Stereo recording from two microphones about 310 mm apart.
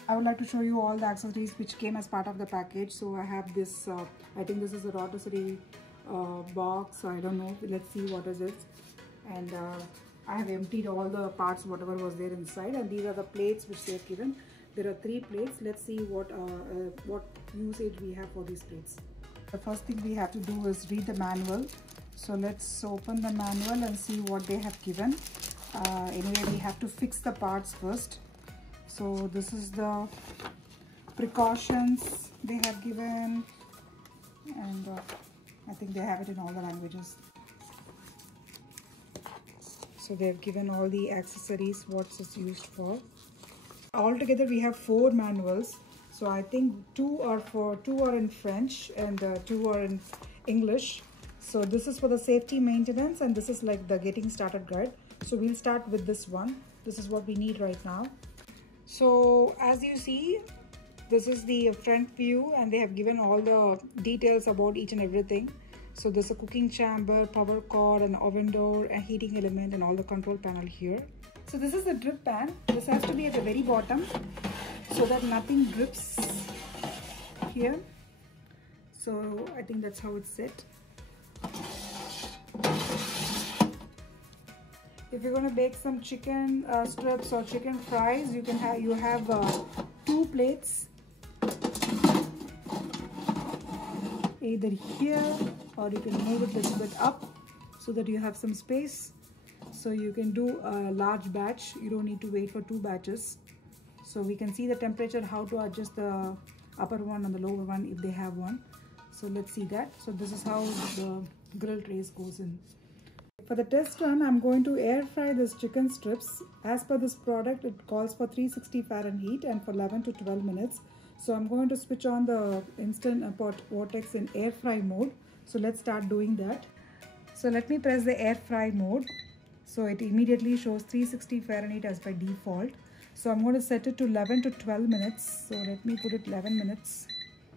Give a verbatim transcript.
I would like to show you all the accessories which came as part of the package. So I have this, uh, I think this is a rotisserie uh, box. I don't know. Let's see what is it. And uh, I have emptied all the parts, whatever was there inside. And these are the plates which they have given. There are three plates. Let's see what, uh, uh, what usage we have for these plates. The first thing we have to do is read the manual. So let's open the manual and see what they have given. Uh, anyway, we have to fix the parts first. So this is the precautions they have given, and uh, I think they have it in all the languages. So they have given all the accessories, what it's used for. Altogether we have four manuals. So I think two are for two are in French and uh, two are in English. So this is for the safety maintenance, and this is like the getting started guide. So we'll start with this one. This is what we need right now. So as you see, this is the front view, and they have given all the details about each and everything. So there's a cooking chamber, power cord, an oven door, a heating element, and all the control panel here. So this is the drip pan. This has to be at the very bottom so that nothing drips here. So I think that's how it's set. If you're going to bake some chicken uh, strips or chicken fries, you can have you have uh, two plates, either here, or you can move it a little bit up so that you have some space. So you can do a large batch. You don't need to wait for two batches. So we can see the temperature, how to adjust the upper one and the lower one if they have one. So let's see that. So this is how the grill trays goes in. For the test run, I'm going to air fry this chicken strips. As per this product, it calls for three sixty Fahrenheit and for eleven to twelve minutes. So I'm going to switch on the Instant Pot Vortex in air fry mode. So let's start doing that. So let me press the air fry mode. So it immediately shows three sixty Fahrenheit as by default. So I'm going to set it to eleven to twelve minutes. So let me put it eleven minutes.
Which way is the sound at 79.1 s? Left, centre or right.
Left.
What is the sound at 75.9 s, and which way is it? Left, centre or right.
Stir, centre.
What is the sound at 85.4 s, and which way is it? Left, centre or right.
Speech, left.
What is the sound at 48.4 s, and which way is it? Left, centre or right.
Speech, left.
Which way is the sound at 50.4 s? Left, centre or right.
Left.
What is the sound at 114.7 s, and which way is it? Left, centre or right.
A woman's voice, centre.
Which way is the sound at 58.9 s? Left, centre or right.
Left.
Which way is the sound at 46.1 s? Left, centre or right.
Left.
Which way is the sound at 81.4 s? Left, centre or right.
Centre.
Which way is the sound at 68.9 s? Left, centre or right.
Left.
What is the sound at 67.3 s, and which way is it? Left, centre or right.
Music, left.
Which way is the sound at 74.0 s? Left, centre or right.
Centre.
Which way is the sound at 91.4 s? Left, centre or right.
Centre.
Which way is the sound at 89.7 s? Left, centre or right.
Centre.